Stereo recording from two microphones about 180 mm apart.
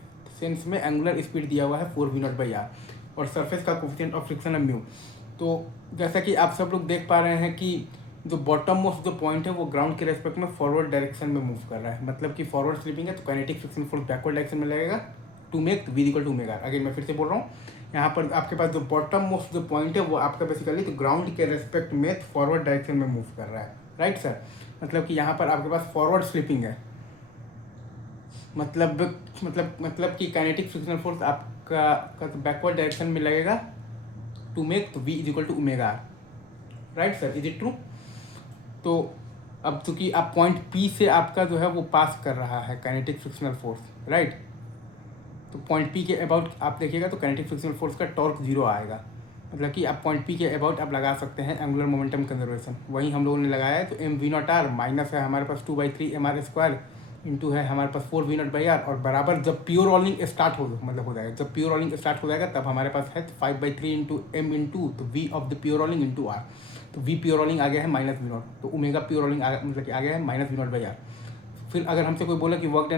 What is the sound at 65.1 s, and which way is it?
Speech, 30° left (ahead or behind).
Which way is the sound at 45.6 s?
30° left (ahead or behind).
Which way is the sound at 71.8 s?
30° left (ahead or behind).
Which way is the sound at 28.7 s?
35° left (ahead or behind).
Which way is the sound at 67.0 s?
30° left (ahead or behind).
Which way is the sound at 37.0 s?
30° left (ahead or behind).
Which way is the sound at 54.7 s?
30° left (ahead or behind).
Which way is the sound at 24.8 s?
35° left (ahead or behind).